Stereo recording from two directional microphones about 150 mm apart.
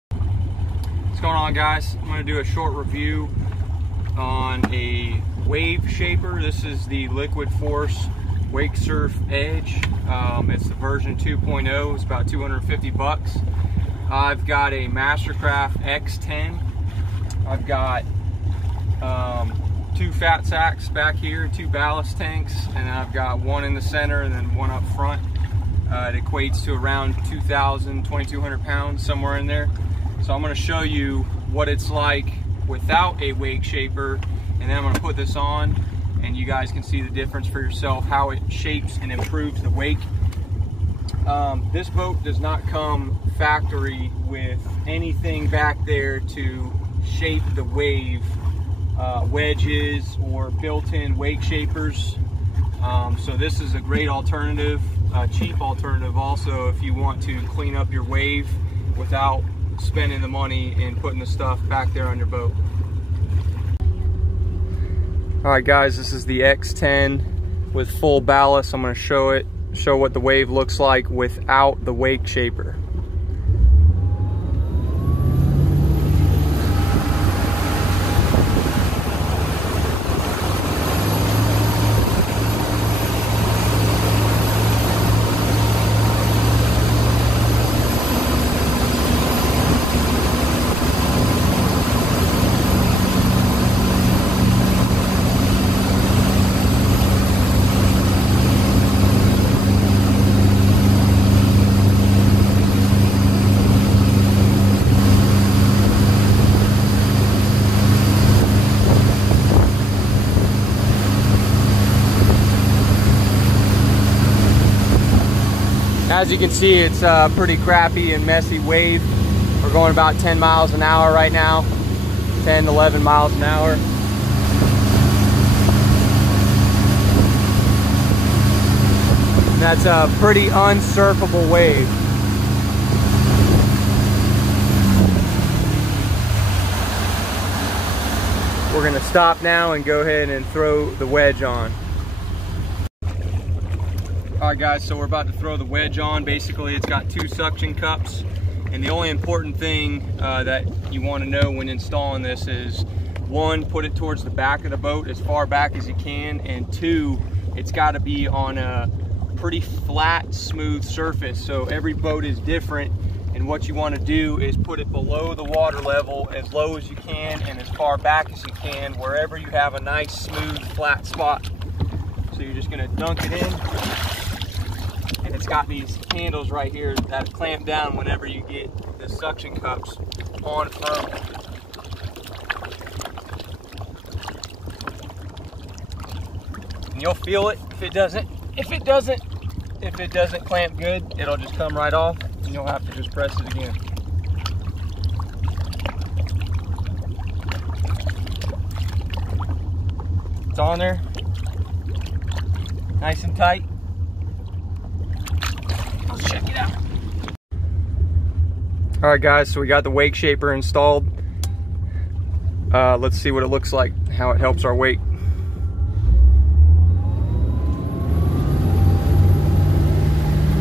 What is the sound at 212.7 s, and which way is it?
Speech, 5° left (ahead or behind).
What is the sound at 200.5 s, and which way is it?
Speech, 10° left (ahead or behind).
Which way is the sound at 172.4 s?
5° left (ahead or behind).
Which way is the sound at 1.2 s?
5° right (ahead or behind).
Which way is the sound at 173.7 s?
Centre (ahead or behind).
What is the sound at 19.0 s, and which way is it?
Speech, centre (ahead or behind).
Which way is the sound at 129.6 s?
20° left (ahead or behind).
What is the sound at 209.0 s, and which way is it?
Speech, 10° left (ahead or behind).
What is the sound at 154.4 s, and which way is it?
Speech, 5° right (ahead or behind).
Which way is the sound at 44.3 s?
5° right (ahead or behind).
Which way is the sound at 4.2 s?
Centre (ahead or behind).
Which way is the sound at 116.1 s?
30° left (ahead or behind).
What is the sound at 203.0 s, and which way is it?
Speech, 10° left (ahead or behind).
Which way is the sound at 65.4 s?
20° left (ahead or behind).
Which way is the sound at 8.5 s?
5° right (ahead or behind).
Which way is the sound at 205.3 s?
5° left (ahead or behind).